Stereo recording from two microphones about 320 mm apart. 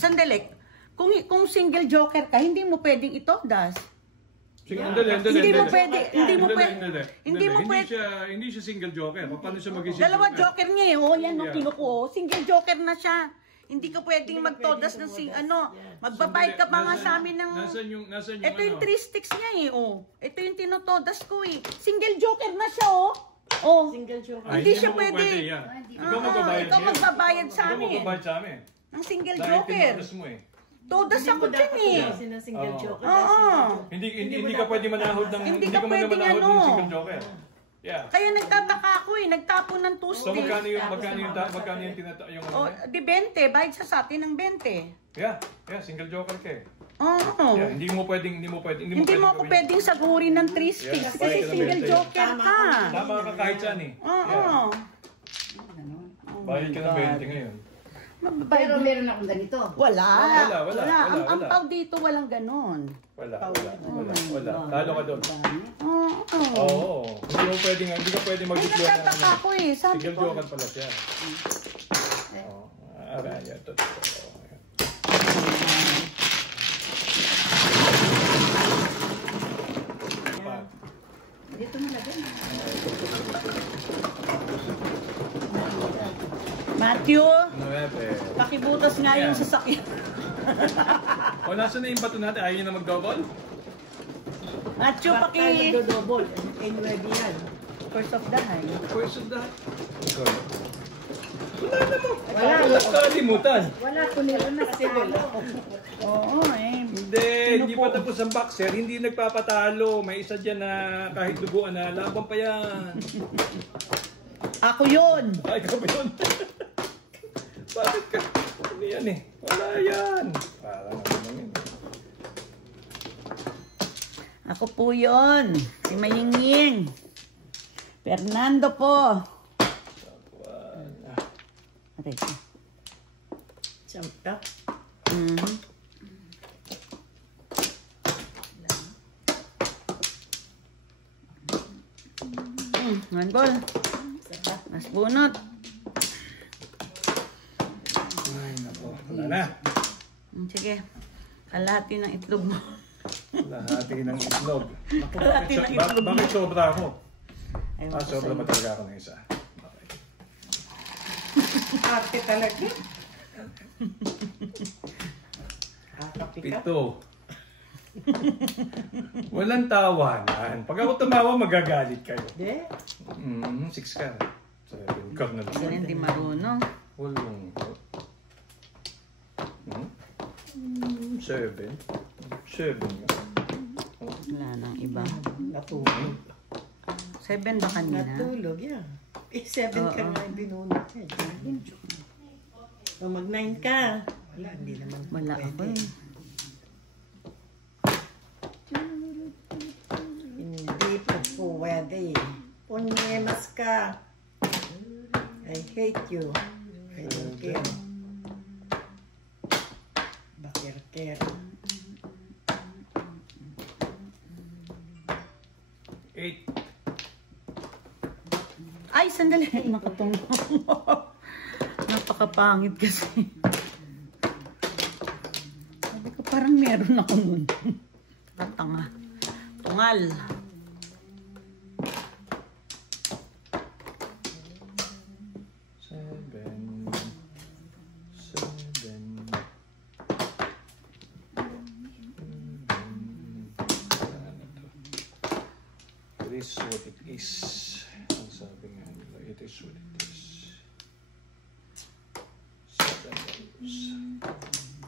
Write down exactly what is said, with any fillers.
Sandali. Kung, kung single joker ka, hindi mo pwedeng ito, Das. Sige, yeah. Andali, andali, hindi mo pwede, hindi mo pwede, hindi mo pwede. Hindi siya, hindi siya single joker. Paano siya maging single? Dalawa joker niya eh. Oh, yan ang kinuko. Single joker na siya. Hindi ka pwedeng magtodas ng sing ano. Magbabayad ka pa nga sa amin ng... Nasaan yung, nasaan yung ito yung three sticks niya eh. Oh. Ito yung tinotodas ko eh. Single joker na siya oh. Oh. Single joker. Ay, hindi siya pwede. pwede yeah. ah, ikaw magbabayad, ikaw magbabayad sa amin. Ikaw magbabayad sa amin. Ang single dahil joker. Dahil tinodas mo eh. Todas ako dyan eh. Single joker. Oo. Hindi hindi ka pwede manahod ng hindi ka pwede manahod ng single joker. Yeah. Kaya nagtataka ako eh, nagtapon ng two sticks. So magkano yung magkano yung magkano yung tinata yung oh, di twenty, bayad sa sa atin ng twenty. Yeah, yeah, single joker ka eh. Oo. Yeah, hindi mo pwedeng hindi mo pwedeng hindi mo Hindi mo ako pwedeng sagurin ng three sticks yeah, kasi single joker ka. Tama ka kahit saan eh. Oo. Bayad ka ng twenty ngayon. Pero meron akong ganito. Wala. Wala, wala. wala. Ang, ang pau dito walang ganon. Wala, wala, wala. wala. Talo ka doon. Oo. Oo. Hindi mo pwedeng, hindi ka pwedeng mag-deploy na. Hindi nagtataka ko eh. Single joker pala siya. Oo. Aray, yan. Dito na lagyan. Matthew, pakibutas nga yung sasakyan. O, nasa na yung bato natin? Ayaw nyo na mag-double? Matthew, paki... Bakit tayo mag-double? Anywhere yan. First of the high. First of the high. Wala na mo. Wala. Wala kalimutan. Wala, kunilo na kasi wala. Oo eh. Hindi, hindi pa tapos ang boxer. Hindi nagpapatalo. May isa dyan na kahit duguan na. Laban pa yan. Ako yun. Ay, ikaw ba yun? Bakit ka? Ano yan eh? Wala yan. Parang naman yun. Ako po yun. Si Mayinging. Fernando po. Aray. Sampa. Mm-hmm. Mm, one ball. Mas bunot. Ay, nako. Wala na. Sige. Kalahati ng itlog mo. Kalahati ng itlog. Kalahati ng itlog mo. Bakit sobra ako? Ah, sobra pa talaga ako ng isa. Ate talaga. Pito. Walang tawanan. Pag ako tumawa, magagalit kayo. Hindi. Mm, six ka. Seven ka na lang. Hindi marunong. Walong. Hmm? Mm, seven. Seven nga. Wala nang iba. Natulog. Seven ba kanina? Natulog, yeah. Eh, seven oh, ka nga yung binunod ka. So, mag-nine ka. Wala, hindi naman. Wala ako eh. Hindi po po pwede. Punyemas ka. I hate you. I don't care. Bakir-care. Eight. Ay, sandali. Nakatungkol mo. Napakapangit kasi. Sabi ko, parang meron ako nun. Tanga. Tungal. Seven. Seven. It is what it is. Ang sabi nga nila, it is what it is. Seven.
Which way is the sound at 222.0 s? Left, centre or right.
Right.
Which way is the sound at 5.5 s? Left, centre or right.
Right.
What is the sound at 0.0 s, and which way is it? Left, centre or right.
Speech, right.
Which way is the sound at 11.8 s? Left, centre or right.
Centre.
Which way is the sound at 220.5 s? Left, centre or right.
Right.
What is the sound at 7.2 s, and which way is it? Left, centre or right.
A woman's voice, right.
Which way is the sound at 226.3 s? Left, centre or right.
Right.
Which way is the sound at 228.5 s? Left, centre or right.
Right.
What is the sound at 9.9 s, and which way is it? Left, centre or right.
A woman's voice, right.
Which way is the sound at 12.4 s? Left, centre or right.
Right.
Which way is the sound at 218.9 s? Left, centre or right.
Right.